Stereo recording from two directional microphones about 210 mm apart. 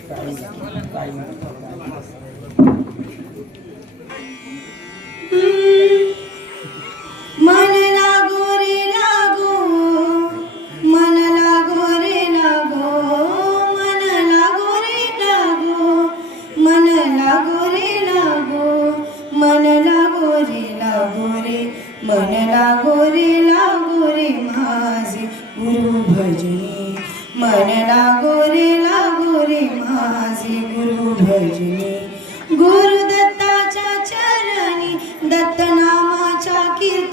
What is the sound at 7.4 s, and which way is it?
Music, 60° right (ahead or behind).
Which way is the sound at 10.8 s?
65° right (ahead or behind).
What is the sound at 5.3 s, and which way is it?
Music, 60° right (ahead or behind).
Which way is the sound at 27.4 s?
65° right (ahead or behind).